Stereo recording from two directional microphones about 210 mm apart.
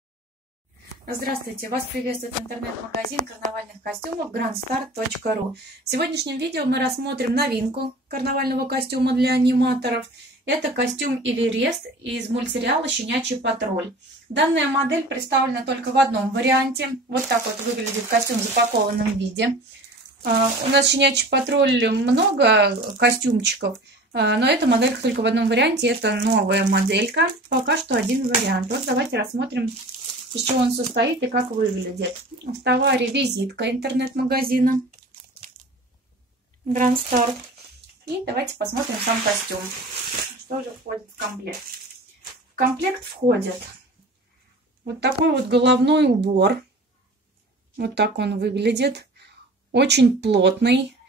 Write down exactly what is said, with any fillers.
Здравствуйте! Вас приветствует интернет-магазин карнавальных костюмов гранд старт точка ру. В сегодняшнем видео мы рассмотрим новинку карнавального костюма для аниматоров. Это костюм Эверест из мультсериала «Щенячий патруль». Данная модель представлена только в одном варианте. Вот так вот выглядит костюм в запакованном виде. У нас «Щенячий патруль» много костюмчиков, но эта моделька только в одном варианте. Это новая моделька. Пока что один вариант. Вот давайте рассмотрим, из чего он состоит и как выглядит. В товаре визитка интернет-магазина Гранд Старт. И давайте посмотрим сам костюм. Что же входит в комплект? В комплект входит вот такой вот головной убор. Вот так он выглядит. Очень плотный.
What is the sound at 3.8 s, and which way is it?
A woman's voice, 45° right (ahead or behind).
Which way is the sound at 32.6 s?
55° right (ahead or behind).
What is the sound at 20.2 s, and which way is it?
Speech, 50° right (ahead or behind).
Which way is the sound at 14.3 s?
55° right (ahead or behind).